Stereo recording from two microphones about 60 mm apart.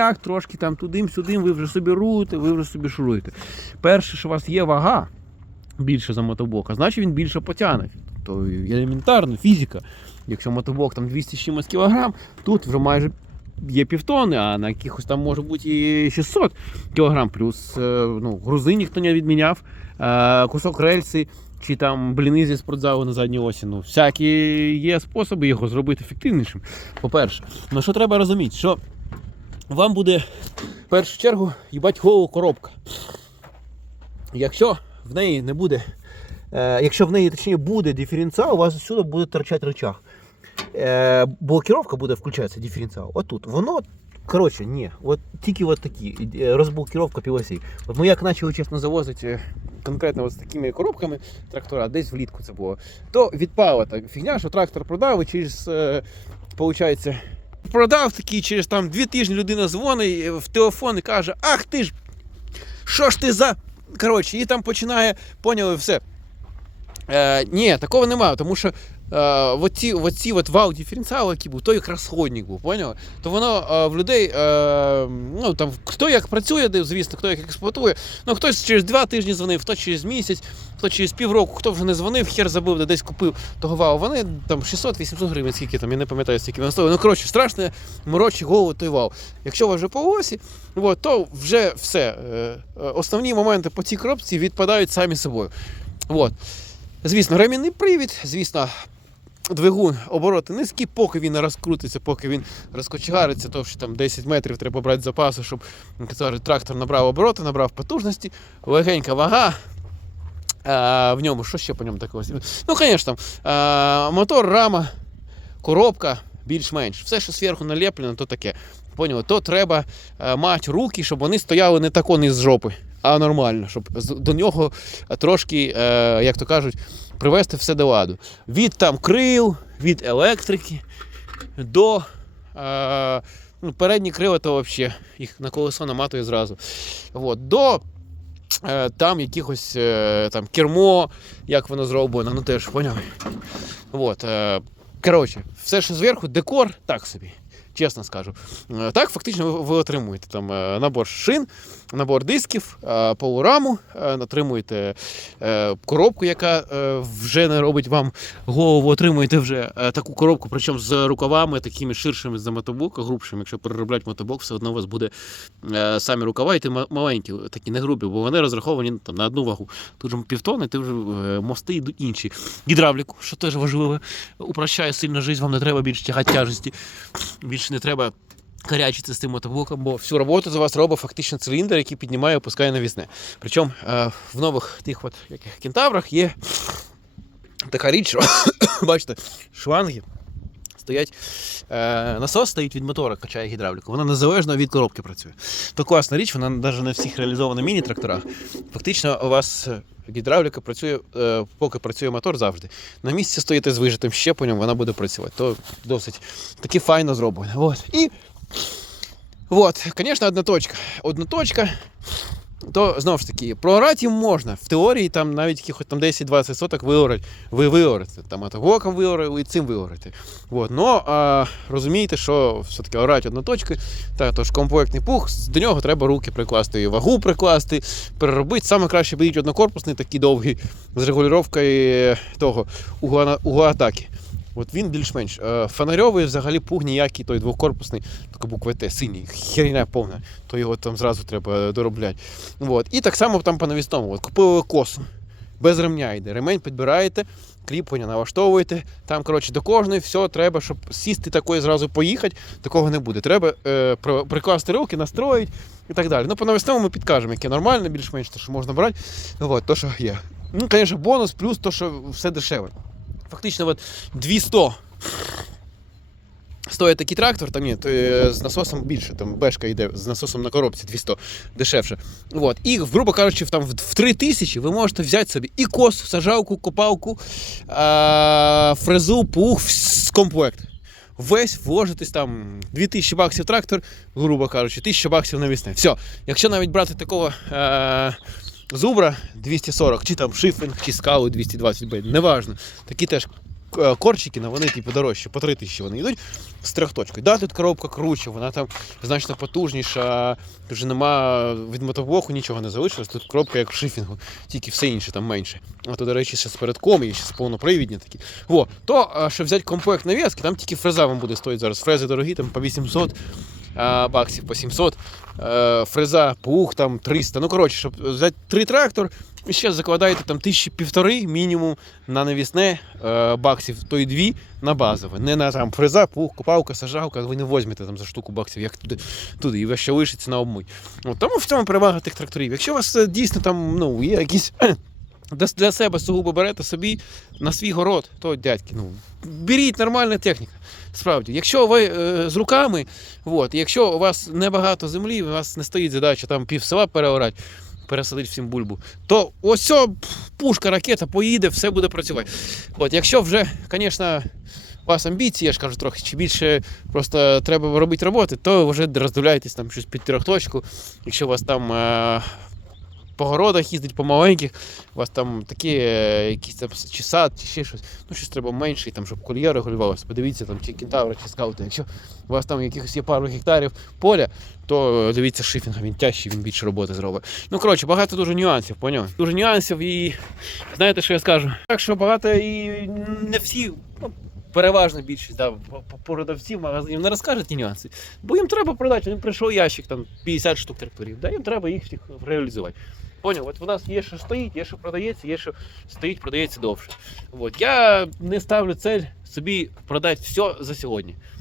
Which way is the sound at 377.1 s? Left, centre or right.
Right.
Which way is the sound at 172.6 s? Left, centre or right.
Centre.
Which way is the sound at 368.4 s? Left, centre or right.
Centre.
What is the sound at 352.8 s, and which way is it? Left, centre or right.
Speech, right.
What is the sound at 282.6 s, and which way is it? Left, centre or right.
Speech, right.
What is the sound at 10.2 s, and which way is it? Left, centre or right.
Speech, right.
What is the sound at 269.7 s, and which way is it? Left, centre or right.
Speech, right.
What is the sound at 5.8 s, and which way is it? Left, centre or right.
Speech, right.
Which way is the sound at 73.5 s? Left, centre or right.
Right.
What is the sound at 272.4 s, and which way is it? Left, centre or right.
Speech, centre.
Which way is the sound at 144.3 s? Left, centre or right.
Right.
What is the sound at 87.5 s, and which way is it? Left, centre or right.
Speech, right.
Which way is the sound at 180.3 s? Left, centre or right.
Centre.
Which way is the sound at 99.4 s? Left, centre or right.
Right.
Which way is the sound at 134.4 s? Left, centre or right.
Right.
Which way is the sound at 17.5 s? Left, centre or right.
Right.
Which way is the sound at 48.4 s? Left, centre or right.
Right.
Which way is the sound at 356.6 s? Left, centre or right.
Right.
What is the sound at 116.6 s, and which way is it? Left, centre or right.
Speech, right.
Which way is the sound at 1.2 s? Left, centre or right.
Right.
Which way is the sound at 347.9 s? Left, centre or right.
Right.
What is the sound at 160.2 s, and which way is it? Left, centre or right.
Speech, left.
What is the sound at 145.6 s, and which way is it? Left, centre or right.
Speech, right.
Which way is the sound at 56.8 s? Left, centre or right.
Right.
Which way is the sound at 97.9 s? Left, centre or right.
Right.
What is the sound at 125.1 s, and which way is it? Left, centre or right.
Speech, right.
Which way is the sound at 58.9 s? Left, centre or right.
Right.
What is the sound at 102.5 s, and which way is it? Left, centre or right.
Speech, right.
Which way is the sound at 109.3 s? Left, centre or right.
Right.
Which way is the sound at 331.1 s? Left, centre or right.
Centre.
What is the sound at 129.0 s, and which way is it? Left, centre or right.
Speech, right.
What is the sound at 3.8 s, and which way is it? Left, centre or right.
Speech, right.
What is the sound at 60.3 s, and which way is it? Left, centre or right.
Speech, right.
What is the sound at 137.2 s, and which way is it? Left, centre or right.
Speech, right.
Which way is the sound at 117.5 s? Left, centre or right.
Right.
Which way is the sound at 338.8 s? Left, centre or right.
Centre.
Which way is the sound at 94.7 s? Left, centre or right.
Right.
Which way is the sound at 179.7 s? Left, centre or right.
Left.